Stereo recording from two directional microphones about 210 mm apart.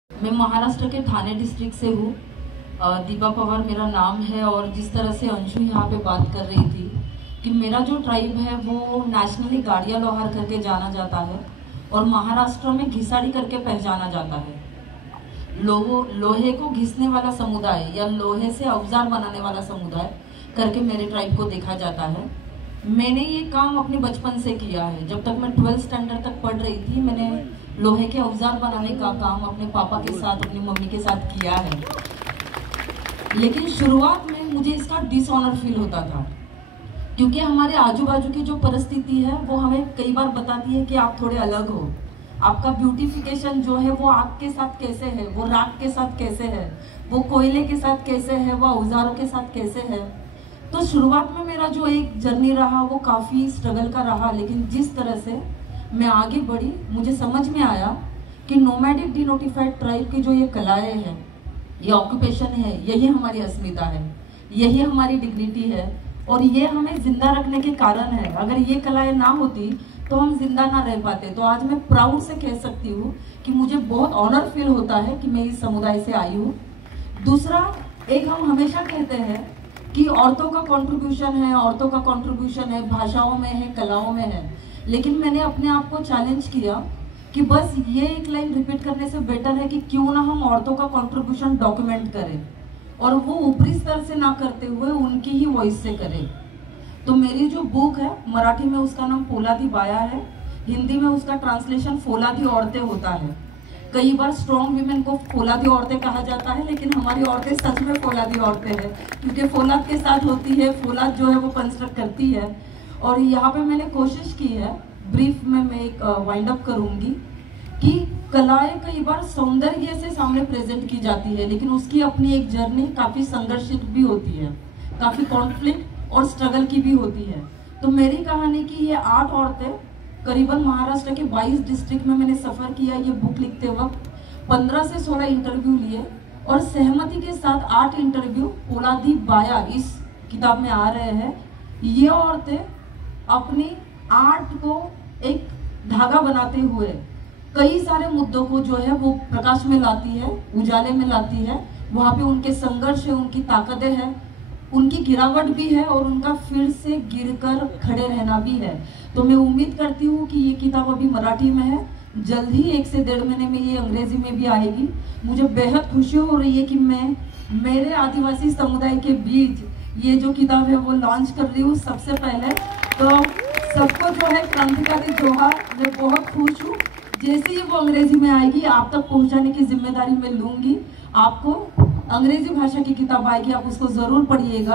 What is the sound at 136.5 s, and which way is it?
A woman's voice, 60° right (ahead or behind).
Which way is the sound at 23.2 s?
65° right (ahead or behind).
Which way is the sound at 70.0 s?
60° right (ahead or behind).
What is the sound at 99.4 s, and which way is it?
A woman's voice, 65° right (ahead or behind).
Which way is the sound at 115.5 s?
60° right (ahead or behind).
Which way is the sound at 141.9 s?
60° right (ahead or behind).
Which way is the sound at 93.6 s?
60° right (ahead or behind).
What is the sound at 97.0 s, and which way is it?
A woman's voice, 65° right (ahead or behind).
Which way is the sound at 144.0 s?
60° right (ahead or behind).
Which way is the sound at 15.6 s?
65° right (ahead or behind).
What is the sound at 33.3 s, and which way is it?
A woman's voice, 60° right (ahead or behind).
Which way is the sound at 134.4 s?
60° right (ahead or behind).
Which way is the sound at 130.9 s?
60° right (ahead or behind).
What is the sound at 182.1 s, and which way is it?
A man's voice, 60° right (ahead or behind).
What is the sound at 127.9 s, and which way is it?
A woman's voice, 60° right (ahead or behind).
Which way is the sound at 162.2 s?
60° right (ahead or behind).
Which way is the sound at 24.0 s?
65° right (ahead or behind).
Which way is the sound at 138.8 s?
60° right (ahead or behind).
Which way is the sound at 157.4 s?
60° right (ahead or behind).